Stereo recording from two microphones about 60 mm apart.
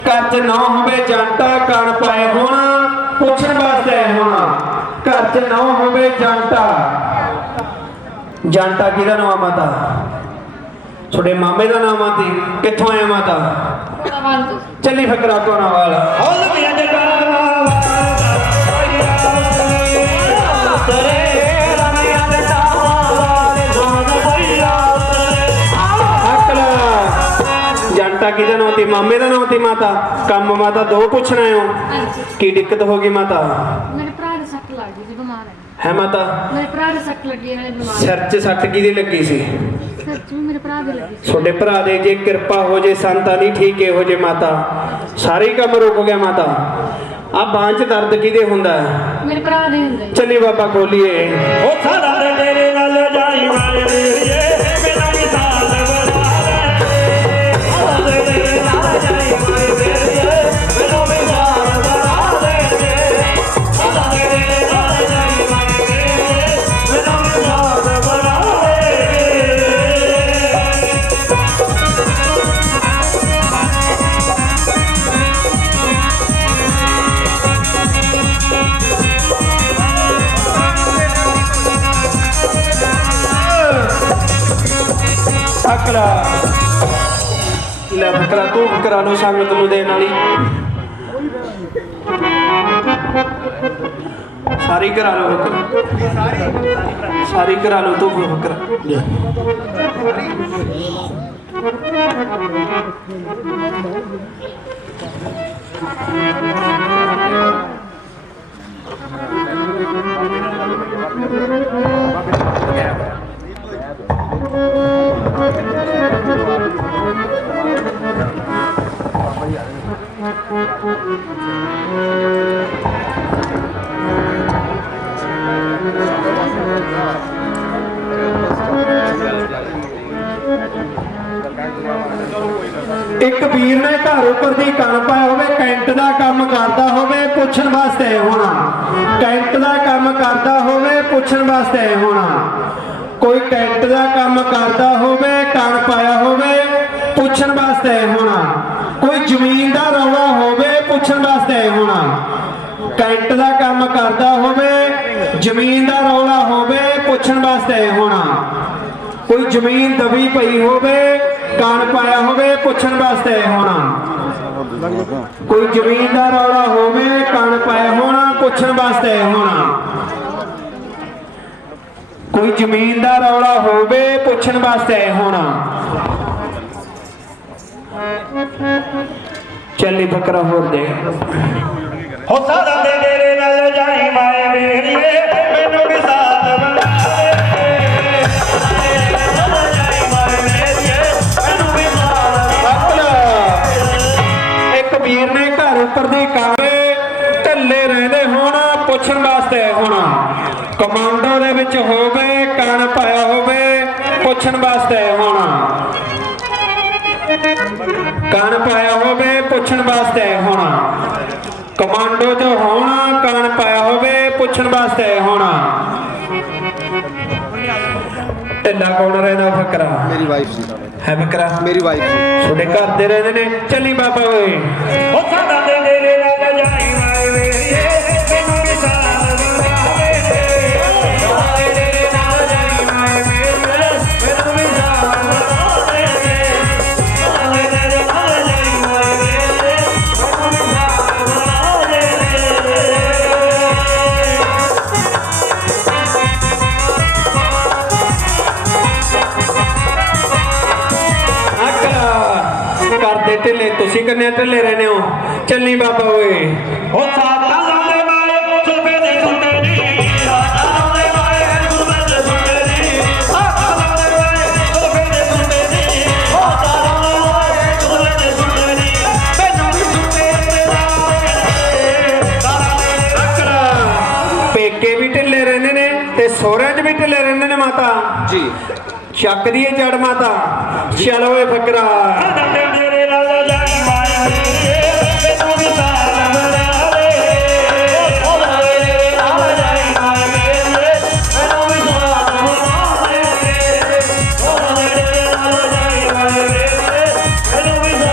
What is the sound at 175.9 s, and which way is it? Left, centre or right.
Run, right.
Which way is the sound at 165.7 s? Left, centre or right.
Left.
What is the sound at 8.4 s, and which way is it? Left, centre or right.
A man's voice, right.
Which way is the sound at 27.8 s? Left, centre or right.
Right.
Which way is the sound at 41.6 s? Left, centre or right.
Right.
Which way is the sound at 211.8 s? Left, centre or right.
Right.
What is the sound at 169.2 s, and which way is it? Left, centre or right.
A man's voice, right.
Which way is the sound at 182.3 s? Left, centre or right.
Centre.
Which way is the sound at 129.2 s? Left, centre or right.
Left.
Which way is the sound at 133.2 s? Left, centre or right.
Left.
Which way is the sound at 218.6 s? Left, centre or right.
Right.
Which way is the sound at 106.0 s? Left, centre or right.
Right.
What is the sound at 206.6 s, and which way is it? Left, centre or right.
Music, right.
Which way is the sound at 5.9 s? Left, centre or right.
Right.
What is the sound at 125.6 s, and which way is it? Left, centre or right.
Music, left.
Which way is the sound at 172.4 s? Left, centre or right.
Right.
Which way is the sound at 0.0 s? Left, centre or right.
Right.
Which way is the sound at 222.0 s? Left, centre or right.
Right.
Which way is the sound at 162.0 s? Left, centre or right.
Left.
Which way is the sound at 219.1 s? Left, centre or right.
Right.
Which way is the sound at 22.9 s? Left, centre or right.
Right.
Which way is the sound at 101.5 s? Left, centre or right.
Right.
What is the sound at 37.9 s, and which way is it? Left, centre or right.
A man's voice, right.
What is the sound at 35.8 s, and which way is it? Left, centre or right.
A woman's voice, right.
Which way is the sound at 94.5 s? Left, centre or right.
Right.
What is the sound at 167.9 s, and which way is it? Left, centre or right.
Speech, right.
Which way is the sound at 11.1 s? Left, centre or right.
Right.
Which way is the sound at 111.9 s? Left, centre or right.
Left.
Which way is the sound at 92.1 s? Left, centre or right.
Right.